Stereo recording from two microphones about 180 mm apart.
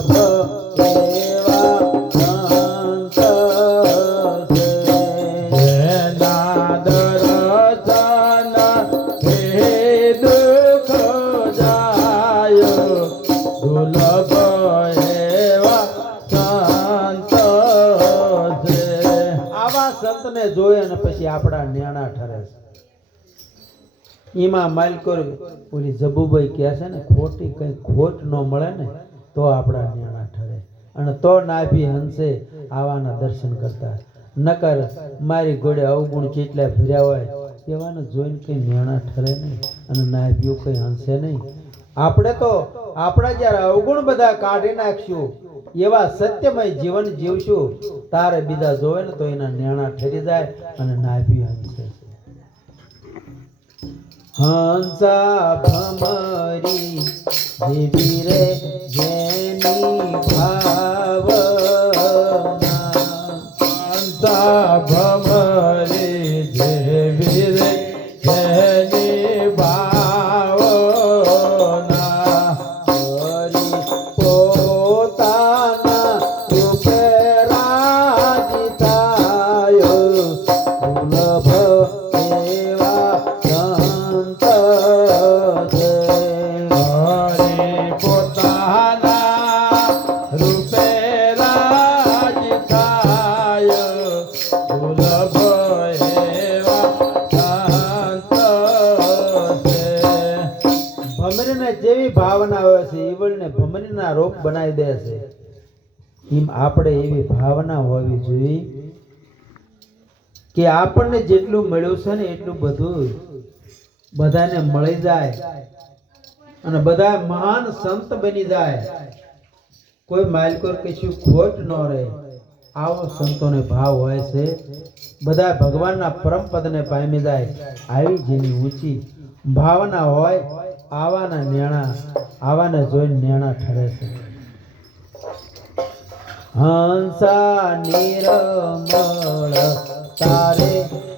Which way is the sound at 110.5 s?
20° left (ahead or behind).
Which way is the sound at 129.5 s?
45° left (ahead or behind).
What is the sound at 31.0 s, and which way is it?
A man's voice, 35° left (ahead or behind).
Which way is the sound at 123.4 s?
Centre (ahead or behind).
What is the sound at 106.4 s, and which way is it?
Speech, 30° left (ahead or behind).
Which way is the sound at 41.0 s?
35° left (ahead or behind).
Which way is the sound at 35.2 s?
35° left (ahead or behind).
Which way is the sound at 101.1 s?
30° left (ahead or behind).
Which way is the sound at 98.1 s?
35° left (ahead or behind).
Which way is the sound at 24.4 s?
35° left (ahead or behind).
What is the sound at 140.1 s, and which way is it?
Music, 35° left (ahead or behind).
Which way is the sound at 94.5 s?
30° left (ahead or behind).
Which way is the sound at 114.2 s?
10° right (ahead or behind).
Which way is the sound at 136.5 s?
35° left (ahead or behind).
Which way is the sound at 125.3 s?
25° left (ahead or behind).